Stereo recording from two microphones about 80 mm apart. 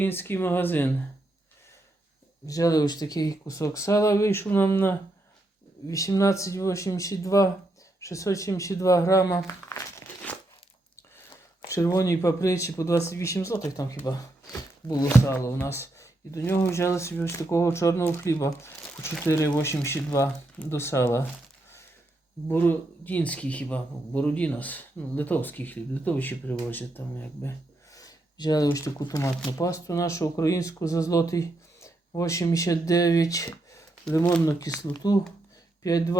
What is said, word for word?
Український магазин. Взяли ось такий кусок сала, вийшов нам на вісімнадцять вісімдесят два, шістсот сімдесят два грама. В червоній паприці по двадцять вісім злотих там хіба було сало у нас. І до нього взяли собі ось такого чорного хліба по чотири вісімдесят два до сала. Бородінський хіба, Бородінос, ну, литовський хліб, литовичі привозять там якби. Взяли ось таку томатну пасту нашу українську за злотий вісімдесят дев'ять, лимонну кислоту п'ять два.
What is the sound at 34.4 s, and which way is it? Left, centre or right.
Speech, left.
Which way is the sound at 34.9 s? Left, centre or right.
Left.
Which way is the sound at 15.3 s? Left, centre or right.
Left.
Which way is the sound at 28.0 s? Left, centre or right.
Left.